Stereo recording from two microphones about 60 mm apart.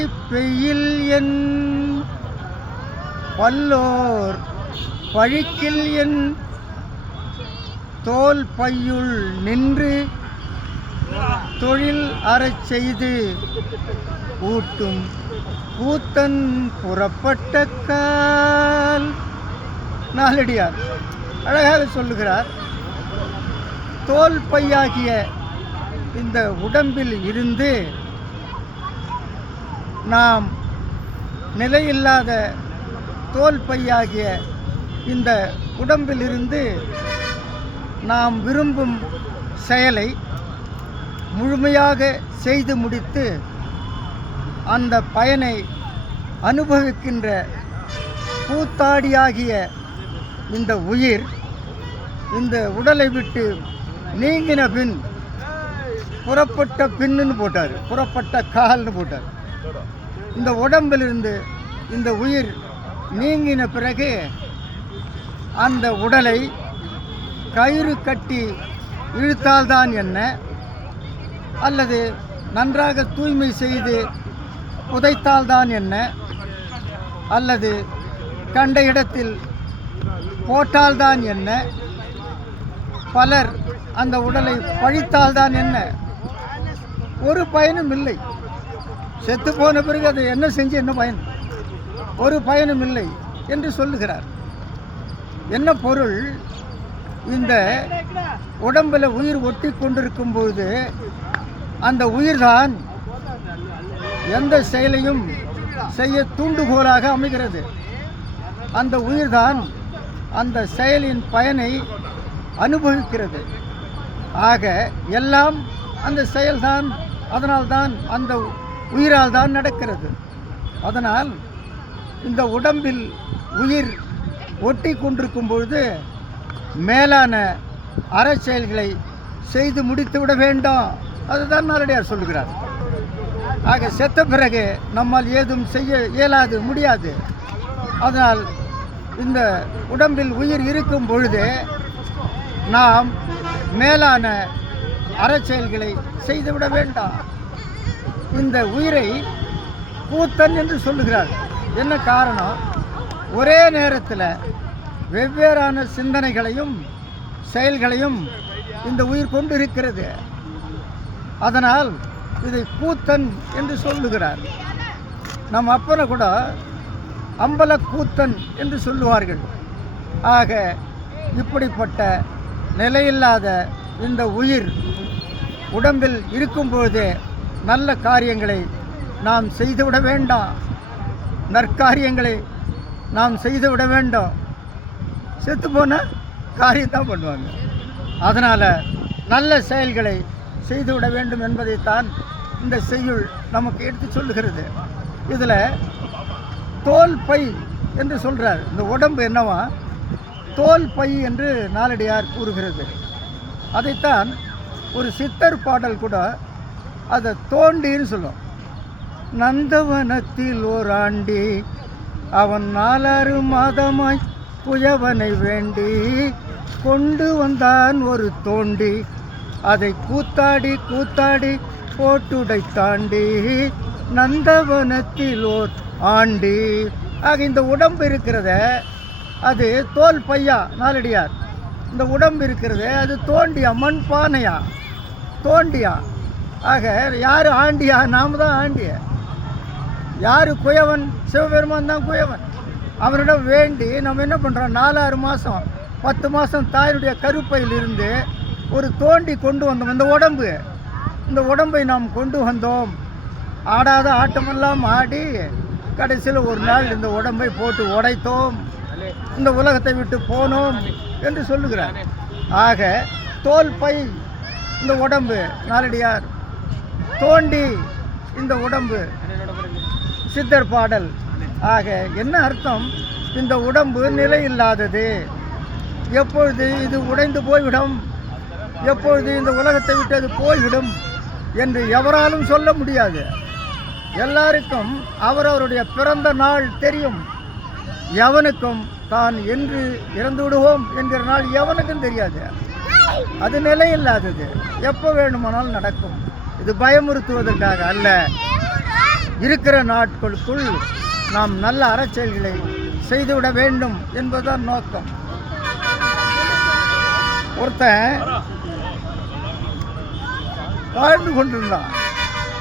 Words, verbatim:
Fail என் பல்லோர் பழிக்கில் என் தோல் பையுள் நின்று தொழில் அறச் செய்து ஊட்டும் கூத்தன் புறப்பட்ட கால். நாலடியார் அழகாக சொல்லுகிறார், தோல் பையாகிய இந்த உடம்பில் இருந்து நாம் நிலையில்லாத தோல் பையாகிய இந்த உடம்பிலிருந்து நாம் விரும்பும் செயலை முழுமையாக செய்து முடித்து அந்த பயனை அனுபவிக்கின்ற கூத்தாடியாகிய இந்த உயிர் இந்த உடலை விட்டு நீங்கின பின் புறப்பட்ட பின்னுன்னு போட்டார், புறப்பட்ட கால்னு போட்டார். இந்த உடம்பிலிருந்து இந்த உயிர் நீங்கின பிறகு அந்த உடலை கயிறு கட்டி இழுத்தால்தான் என்ன, அல்லது நன்றாக தூய்மை செய்து புதைத்தால்தான் என்ன, அல்லது கண்ட இடத்தில் போட்டால்தான் என்ன, பலர் அந்த உடலை பழித்தால்தான் என்ன, ஒரு பயனும் இல்லை. செத்து போன பிறகு அதை என்ன செஞ்சு என்ன பயன், ஒரு பயனும் இல்லை என்று சொல்லுகிறார். என்ன பொருள், இந்த உடம்பில் உயிர் ஒட்டி கொண்டிருக்கும் பொழுது அந்த உயிர்தான் எந்த செயலையும் செய்ய தூண்டுகோலாக அமைகிறது. அந்த உயிர்தான் அந்த செயலின் பயனை அனுபவிக்கிறது. ஆக எல்லாம் அந்த செயல்தான், அதனால்தான் அந்த உயிரால் தான் நடக்கிறது. அதனால் இந்த உடம்பில் உயிர் ஒட்டி கொண்டிருக்கும் பொழுது மேலான அறச்செயல்களை செய்து முடித்துவிட வேண்டும். அதுதான் நாலடியார் சொல்லுகிறார். ஆக செத்த பிறகு நம்மால் ஏதும் செய்ய இயலாது, முடியாது. அதனால் இந்த உடம்பில் உயிர் இருக்கும் பொழுது நாம் மேலான அறச்செயல்களை செய்துவிட வேண்டாம். இந்த உயிரை கூத்தன் என்று சொல்லுகிறார். என்ன காரணம், ஒரே நேரத்தில் வெவ்வேறான சிந்தனைகளையும் செயல்களையும் இந்த உயிர் கொண்டிருக்கிறது. அதனால் இதை கூத்தன் என்று சொல்லுகிறார். நம் அப்பனை கூட அம்பல கூத்தன் என்று சொல்லுவார்கள். ஆக இப்படிப்பட்ட நிலையில்லாத இந்த உயிர் உடம்பில் இருக்கும்பொழுதே நல்ல காரியங்களை நாம் செய்துவிட வேண்டாம், நற்காரியங்களை நாம் செய்துவிட வேண்டும். செத்து போன காரியத்தான் பண்ணுவாங்க. அதனால் நல்ல செயல்களை செய்துவிட வேண்டும் என்பதைத்தான் இந்த செய்யுள் நமக்கு எடுத்து சொல்லுகிறது. இதில் தோல் பை என்று சொல்கிறார். இந்த உடம்பு என்னவா தோல் பை என்று நாலடியார் கூறுகிறது. அதைத்தான் ஒரு சித்தர் பாடல் கூட அதை தோண்டின்னு சொல்லும். நந்தவனத்தில் ஓராண்டி அவன் நாலாறு மாதமாய் குயவனை வேண்டி கொண்டு வந்தான் ஒரு தோண்டி, அதை கூத்தாடி கூத்தாடி போட்டுடை தாண்டி நந்தவனத்தில் ஓர் ஆண்டி. ஆக இந்த உடம்பு இருக்கிறத அது தோல் பையா நாலடியார். இந்த உடம்பு இருக்கிறத அது தோண்டியா, மண் பானையா, தோண்டியா. ஆக யார் ஆண்டியா? நாம் தான் ஆண்டிய. யார் குயவன்? சிவபெருமான் தான் குயவன். அவனிடம் வேண்டி நம்ம என்ன பண்ணுறோம்? நாலாறு மாதம் பத்து மாதம் தாயினுடைய கருப்பையிலிருந்து ஒரு தோண்டி கொண்டு வந்தோம். இந்த உடம்பு இந்த உடம்பை நாம் கொண்டு வந்தோம். ஆடாத ஆட்டமெல்லாம் ஆடி கடைசியில் ஒரு நாள் இந்த உடம்பை போட்டு உடைத்தோம், இந்த உலகத்தை விட்டு போனோம் என்று சொல்லுகிறார். ஆக தோல் பை இந்த உடம்பு நாலடியார், தோண்டி இந்த உடம்பு சித்தர் பாடல். ஆக என்ன அர்த்தம்? இந்த உடம்பு நிலை இல்லாதது. எப்பொழுது இது உடைந்து போய்விடும், எப்பொழுது இந்த உலகத்தை விட்டு அது போய்விடும் என்று எவராலும் சொல்ல முடியாது. எல்லாருக்கும் அவரவருடைய பிறந்த நாள் தெரியும். எவனுக்கும் தான் என்று இறந்து விடுவோம் என்கிற நாள் எவனுக்கும் தெரியாது. அது நிலை இல்லாதது, எப்போ வேணுமானாலும் நடக்கும். இது பயமுறுத்துவதற்காக அல்ல. இருக்கிற நாட்களுக்குள் நாம் நல்ல அறச்செயல்களை செய்துவிட வேண்டும் என்பதுதான் நோக்கம். ஒருத்தன் வாழ்ந்து கொண்டிருந்தான்.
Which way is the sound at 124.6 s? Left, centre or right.
Left.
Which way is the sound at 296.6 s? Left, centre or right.
Left.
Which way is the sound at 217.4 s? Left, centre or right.
Left.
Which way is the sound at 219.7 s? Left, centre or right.
Left.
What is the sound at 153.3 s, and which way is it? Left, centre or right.
Speech, left.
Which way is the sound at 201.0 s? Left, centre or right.
Centre.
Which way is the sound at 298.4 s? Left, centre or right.
Centre.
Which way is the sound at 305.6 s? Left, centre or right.
Right.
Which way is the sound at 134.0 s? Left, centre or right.
Left.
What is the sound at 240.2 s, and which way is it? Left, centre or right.
A man's voice, left.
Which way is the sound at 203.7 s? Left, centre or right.
Left.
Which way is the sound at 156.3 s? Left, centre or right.
Left.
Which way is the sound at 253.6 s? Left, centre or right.
Left.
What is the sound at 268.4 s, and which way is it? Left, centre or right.
Speech, left.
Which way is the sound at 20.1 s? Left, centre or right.
Centre.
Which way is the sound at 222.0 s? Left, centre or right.
Left.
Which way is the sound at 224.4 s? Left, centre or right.
Left.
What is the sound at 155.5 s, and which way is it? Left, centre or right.
Speech, left.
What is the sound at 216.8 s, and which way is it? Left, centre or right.
Speech, left.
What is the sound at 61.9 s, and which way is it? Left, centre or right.
Speech, centre.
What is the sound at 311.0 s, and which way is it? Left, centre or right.
Speech, left.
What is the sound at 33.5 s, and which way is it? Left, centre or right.
Speech, centre.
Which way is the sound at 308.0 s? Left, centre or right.
Left.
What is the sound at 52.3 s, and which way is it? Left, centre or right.
Speech, centre.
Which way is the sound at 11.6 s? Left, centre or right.
Centre.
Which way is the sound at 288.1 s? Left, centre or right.
Left.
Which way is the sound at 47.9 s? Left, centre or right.
Centre.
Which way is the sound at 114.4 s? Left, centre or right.
Left.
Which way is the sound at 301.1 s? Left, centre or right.
Centre.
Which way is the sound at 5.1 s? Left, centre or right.
Centre.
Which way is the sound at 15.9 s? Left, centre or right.
Centre.